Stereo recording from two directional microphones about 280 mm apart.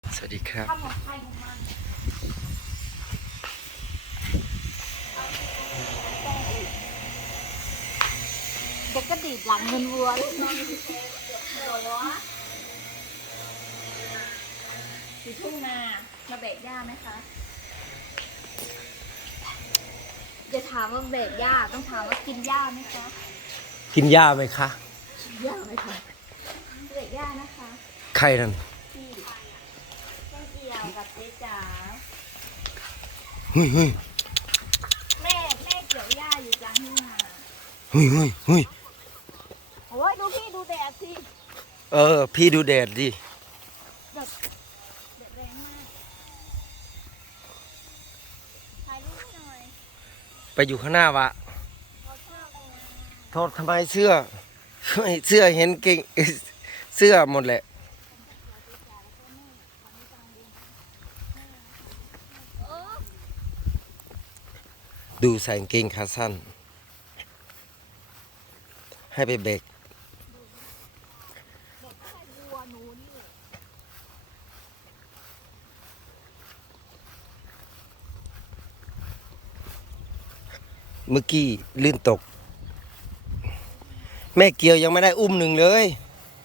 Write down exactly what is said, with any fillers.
สวัสดีครับเด็กก็ดีดหลังเงินวัวอยู่ทุ่งนามาแบกหญ้าไหมคะจะถามว่าแบกหญ้าต้องถามว่ากินหญ้าไหมคะกินหญ้าไหมคะกินหญ้าไหมคะแบกหญ้านะคะใครนั่นพี่แม่เกี่ยวกับเจ๊จ๋าเฮ้ยเฮ้ยแม่แม่เกี่ยวหญ้าอยู่กลางทุ่งนาเฮ้ยเฮ้ยเฮ้ยโอ้ยดูพี่ดูแดดสิเออพี่ดูแดดดิแบบแดดแรงมากถ่ายรูปให้หน่อยไปอยู่ข้างหน้าวะโทษทำไมเสื้อเสื้อเห็นเก่งเสื้อหมดแหละดูใส่กางเกงขาสั้นให้ไปเบรกเมื่อกี้ลื่นตกแม่เกียวยังไม่ได้อุ้มหนึ่งเลย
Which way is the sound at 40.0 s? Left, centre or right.
Centre.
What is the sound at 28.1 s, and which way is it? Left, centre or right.
Speech, centre.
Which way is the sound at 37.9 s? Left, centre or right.
Centre.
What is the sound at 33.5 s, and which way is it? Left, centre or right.
Sheep, left.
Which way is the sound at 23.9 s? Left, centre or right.
Left.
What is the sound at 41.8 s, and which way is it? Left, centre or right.
Speech, centre.